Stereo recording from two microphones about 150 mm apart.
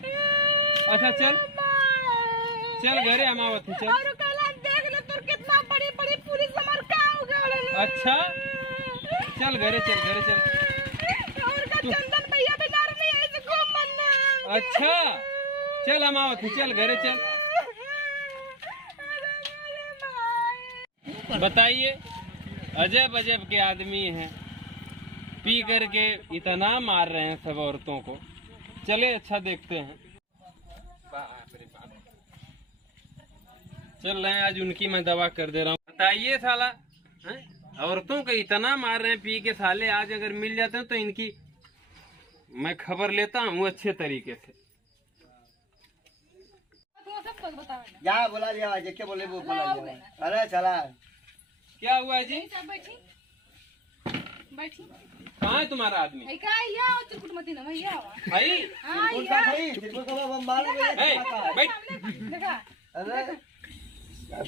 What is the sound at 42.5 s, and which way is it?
Speech, 5° right (ahead or behind).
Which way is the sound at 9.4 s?
50° right (ahead or behind).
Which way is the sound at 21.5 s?
50° right (ahead or behind).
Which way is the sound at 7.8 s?
45° right (ahead or behind).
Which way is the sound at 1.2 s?
30° right (ahead or behind).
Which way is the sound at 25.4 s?
50° right (ahead or behind).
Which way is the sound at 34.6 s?
45° right (ahead or behind).